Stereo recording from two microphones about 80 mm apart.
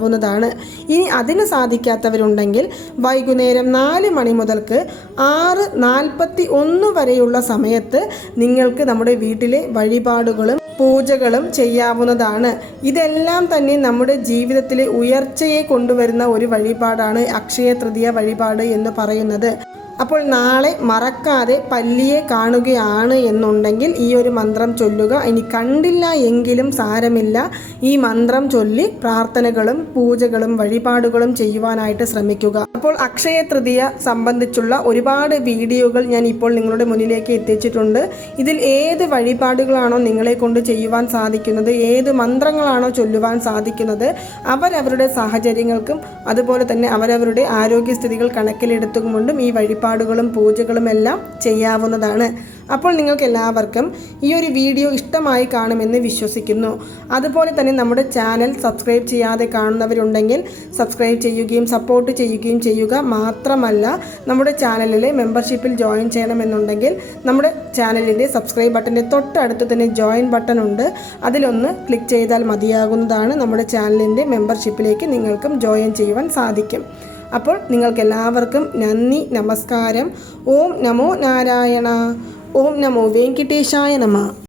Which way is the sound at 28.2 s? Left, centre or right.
Left.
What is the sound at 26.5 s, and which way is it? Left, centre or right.
A woman's voice, left.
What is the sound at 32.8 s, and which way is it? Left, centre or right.
Speech, left.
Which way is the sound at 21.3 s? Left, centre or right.
Left.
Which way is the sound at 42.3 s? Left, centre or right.
Left.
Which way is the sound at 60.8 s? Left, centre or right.
Left.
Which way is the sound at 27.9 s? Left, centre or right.
Left.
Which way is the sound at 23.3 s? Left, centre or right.
Left.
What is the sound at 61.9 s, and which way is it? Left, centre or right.
A woman's voice, left.